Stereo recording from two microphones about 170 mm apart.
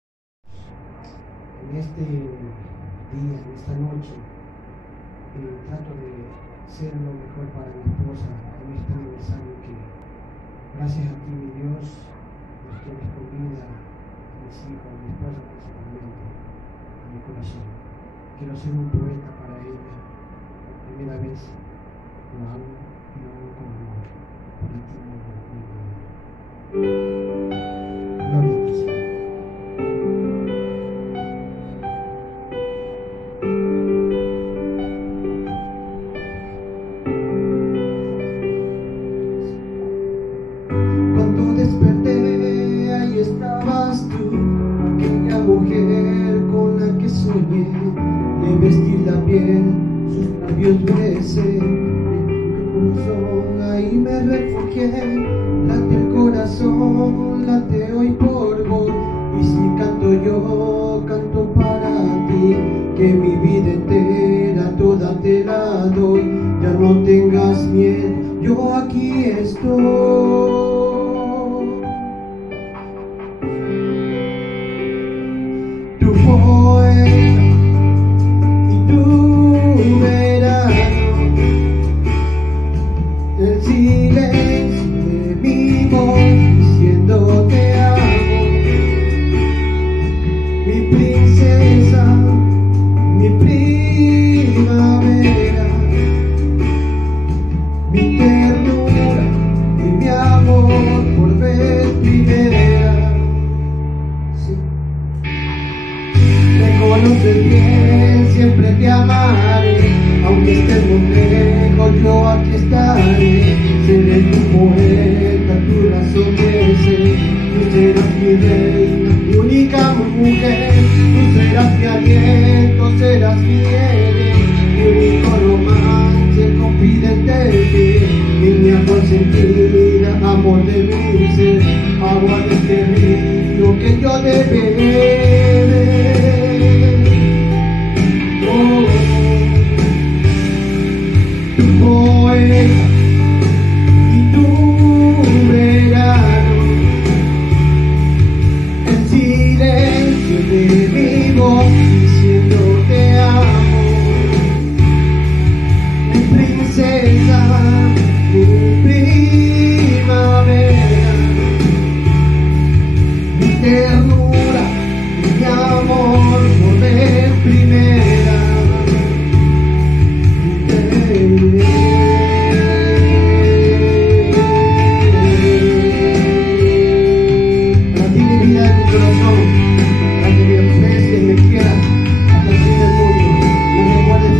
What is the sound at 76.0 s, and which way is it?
Music, centre (ahead or behind).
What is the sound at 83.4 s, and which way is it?
Music, 20° left (ahead or behind).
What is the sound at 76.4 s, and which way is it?
Music, 20° left (ahead or behind).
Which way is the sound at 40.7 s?
Centre (ahead or behind).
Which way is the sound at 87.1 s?
Centre (ahead or behind).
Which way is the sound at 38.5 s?
20° right (ahead or behind).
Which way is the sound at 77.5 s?
Centre (ahead or behind).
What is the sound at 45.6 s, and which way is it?
Music, 20° left (ahead or behind).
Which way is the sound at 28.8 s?
40° right (ahead or behind).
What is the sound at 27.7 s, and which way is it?
Music, centre (ahead or behind).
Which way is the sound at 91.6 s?
Centre (ahead or behind).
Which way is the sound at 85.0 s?
Centre (ahead or behind).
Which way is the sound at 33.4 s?
Centre (ahead or behind).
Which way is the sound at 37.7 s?
Centre (ahead or behind).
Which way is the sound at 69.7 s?
20° left (ahead or behind).